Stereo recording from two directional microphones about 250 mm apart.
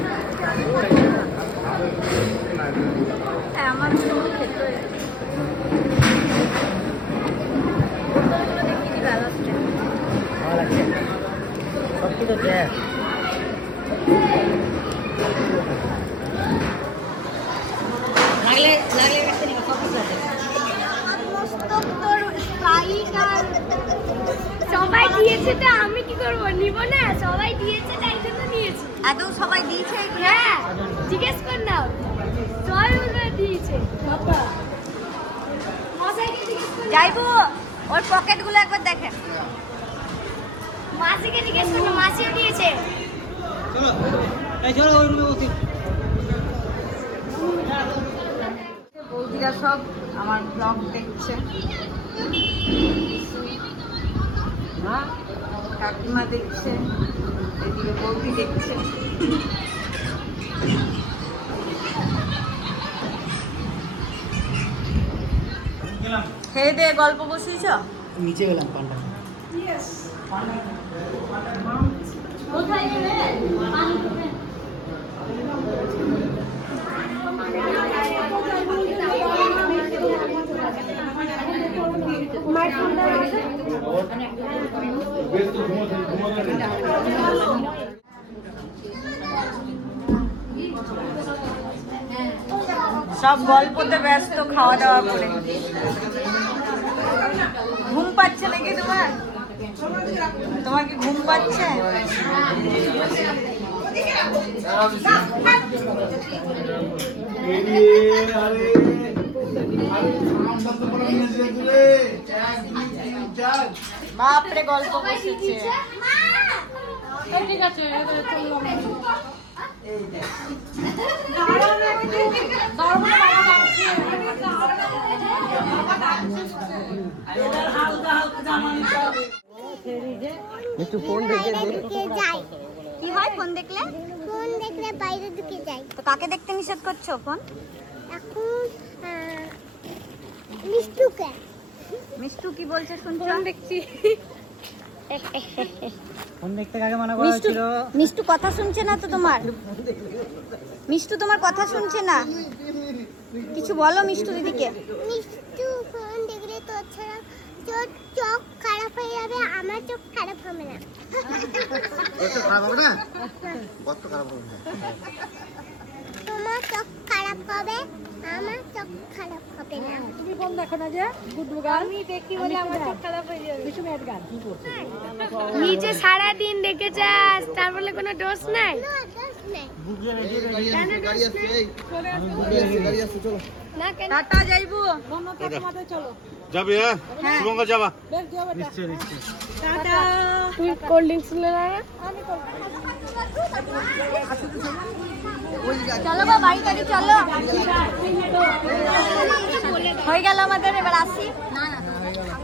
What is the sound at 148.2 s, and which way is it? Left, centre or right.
Speech, right.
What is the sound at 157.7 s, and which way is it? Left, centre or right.
Child singing, centre.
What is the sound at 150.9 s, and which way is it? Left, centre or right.
Speech, centre.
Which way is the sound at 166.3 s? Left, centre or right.
Centre.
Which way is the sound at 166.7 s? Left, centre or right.
Centre.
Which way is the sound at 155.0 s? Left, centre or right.
Centre.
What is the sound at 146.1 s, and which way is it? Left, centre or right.
Speech, centre.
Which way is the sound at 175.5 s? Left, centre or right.
Centre.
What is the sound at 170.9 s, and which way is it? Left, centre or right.
Speech, centre.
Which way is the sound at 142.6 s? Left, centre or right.
Centre.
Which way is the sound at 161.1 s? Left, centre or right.
Left.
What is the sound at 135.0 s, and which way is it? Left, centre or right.
A child's voice, centre.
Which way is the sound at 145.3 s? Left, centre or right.
Right.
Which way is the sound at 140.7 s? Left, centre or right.
Centre.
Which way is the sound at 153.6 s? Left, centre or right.
Centre.